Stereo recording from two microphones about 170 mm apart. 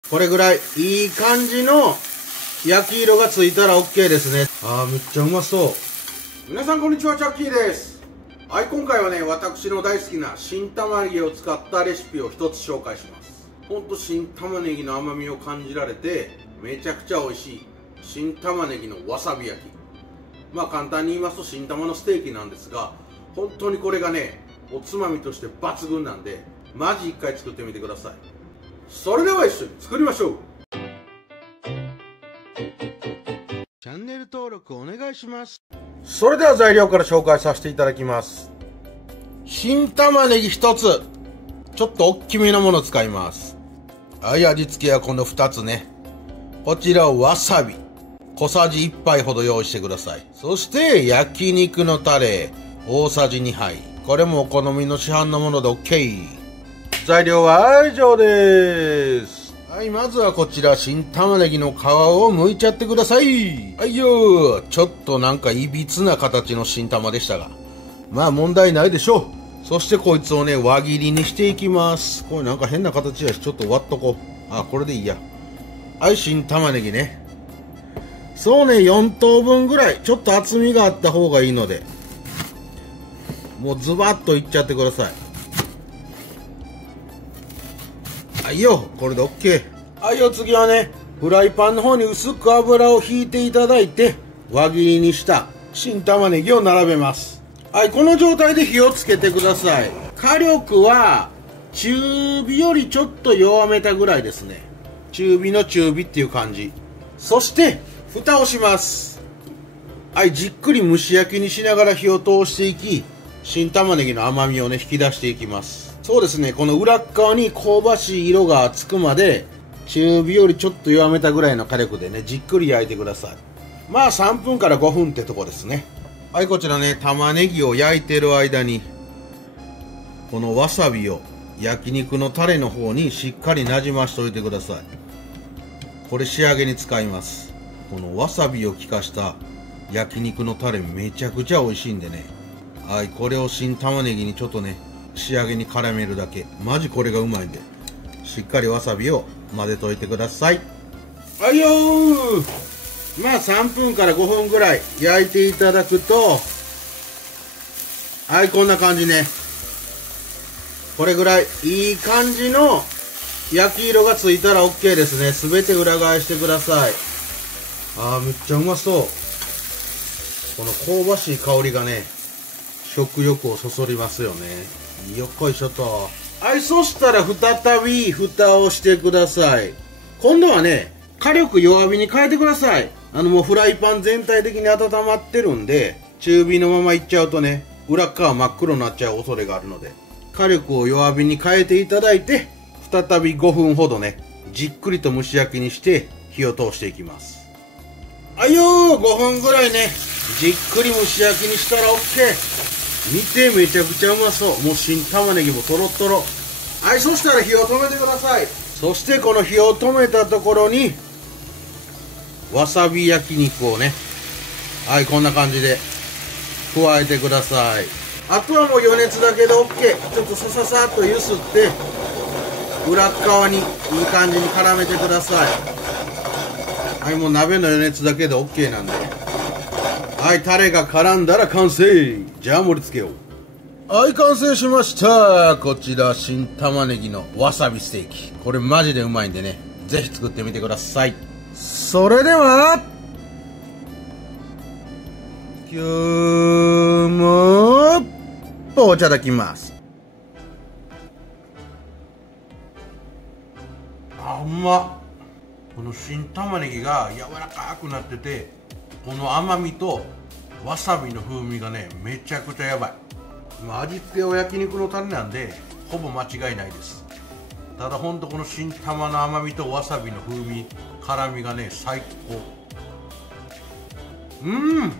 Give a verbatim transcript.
これぐらいいい感じの焼き色がついたら OK ですね。あー、めっちゃうまそう。皆さんこんにちは、チャッキーです。はい、今回はね、私の大好きな新玉ねぎを使ったレシピを一つ紹介します。ほんと新玉ねぎの甘みを感じられてめちゃくちゃ美味しい新玉ねぎのわさび焼き。まあ簡単に言いますと新玉のステーキなんですが、本当にこれがね、おつまみとして抜群なんで、マジ一回作ってみてください。それでは一緒に作りましょう。チャンネル登録お願いします。それでは材料から紹介させていただきます。新玉ねぎ一つ、ちょっと大きめのものを使います。はい、味付けはこの二つね。こちらをわさび小さじいっぱいほど用意してください。そして焼肉のタレ大さじにはい。これもお好みの市販のもので OK。 材料は以上です。はい、まずはこちら新玉ねぎの皮を剥いちゃってください。はいよー、ちょっとなんかいびつな形の新玉でしたが、まあ問題ないでしょう。そしてこいつをね、輪切りにしていきます。これなんか変な形やし、ちょっと割っとこう。あ、これでいいや。はい、新玉ねぎね。そうね、よんとうぶんぐらい、ちょっと厚みがあった方がいいので、もうズバッといっちゃってください。はいよ、これで OK。 はいよ、次はね、フライパンの方に薄く油をひいていただいて、輪切りにした新玉ねぎを並べます。はい、この状態で火をつけてください。火力は中火よりちょっと弱めたぐらいですね。中火の中火っていう感じ。そして蓋をします。はい、じっくり蒸し焼きにしながら火を通していき、新玉ねぎの甘みをね、引き出していきます。そうですね、この裏側に香ばしい色がつくまで、中火よりちょっと弱めたぐらいの火力でね、じっくり焼いてください。まあさんぷんからごふんってとこですね。はい、こちらね、玉ねぎを焼いてる間に、このわさびを焼肉のタレの方にしっかりなじましておいてください。これ仕上げに使います。このわさびを効かした焼肉のタレめちゃくちゃ美味しいんでね。はい、これを新玉ねぎにちょっとね、仕上げに絡めるだけ。マジこれがうまいんで、しっかりわさびを混ぜといてください。はいよー、まあさんぷんからごふんぐらい焼いていただくと、はい、こんな感じね。これぐらいいい感じの焼き色がついたら OK ですね。すべて裏返してください。あー、めっちゃうまそう。この香ばしい香りがね、食欲をそそりますよね。よっこいしょと。はい、そしたら再び蓋をしてください。今度はね、火力弱火に変えてください。あのもうフライパン全体的に温まってるんで、中火のままいっちゃうとね、裏側真っ黒になっちゃう恐れがあるので、火力を弱火に変えていただいて、再びごふんほどね、じっくりと蒸し焼きにして火を通していきます。はいよー、ごふんぐらいね、じっくり蒸し焼きにしたら OK。 見て、めちゃくちゃうまそう。もう新玉ねぎもトロットロ。はい、そしたら火を止めてください。そしてこの火を止めたところにわさび焼肉をね、はい、こんな感じで加えてください。あとはもう余熱だけで OK。 ちょっとさささっとゆすって裏側にいい感じに絡めてください。はい、もう鍋の余熱だけで OK なんで、はい、タレが絡んだら完成。じゃあ盛り付けよう。はい、完成しました。こちら新玉ねぎのわさびステーキ、これマジでうまいんでね、ぜひ作ってみてください。それでは今日もいただきます。あ、うまっ。この新玉ねぎが柔らかくなってて、この甘みとわさびの風味がね、めちゃくちゃやばい。味付けは焼肉のタレなんでほぼ間違いないです。ただほんとこの新玉の甘みとわさびの風味、辛みがね、最高。うん。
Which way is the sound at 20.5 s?
10° right (ahead or behind).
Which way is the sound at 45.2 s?
35° left (ahead or behind).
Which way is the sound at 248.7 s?
15° left (ahead or behind).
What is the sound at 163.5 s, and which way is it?
Speech, 50° left (ahead or behind).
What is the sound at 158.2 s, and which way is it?
Speech, 55° left (ahead or behind).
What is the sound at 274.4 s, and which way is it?
Speech, 10° right (ahead or behind).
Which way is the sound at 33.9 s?
30° left (ahead or behind).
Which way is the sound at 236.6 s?
25° left (ahead or behind).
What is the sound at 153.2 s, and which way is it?
Speech, 70° left (ahead or behind).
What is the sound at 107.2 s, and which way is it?
A man's voice, 15° left (ahead or behind).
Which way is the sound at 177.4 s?
55° left (ahead or behind).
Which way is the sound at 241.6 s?
15° left (ahead or behind).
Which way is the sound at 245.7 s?
15° left (ahead or behind).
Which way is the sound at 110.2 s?
40° left (ahead or behind).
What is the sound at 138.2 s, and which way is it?
Speech, 35° left (ahead or behind).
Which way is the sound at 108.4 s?
45° left (ahead or behind).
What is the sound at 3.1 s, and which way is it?
Speech, 50° left (ahead or behind).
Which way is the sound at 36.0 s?
5° right (ahead or behind).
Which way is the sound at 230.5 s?
55° left (ahead or behind).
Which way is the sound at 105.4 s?
90° left.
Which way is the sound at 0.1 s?
50° left (ahead or behind).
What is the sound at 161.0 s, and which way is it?
Speech, 50° left (ahead or behind).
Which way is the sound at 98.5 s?
60° left (ahead or behind).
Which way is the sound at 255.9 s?
5° right (ahead or behind).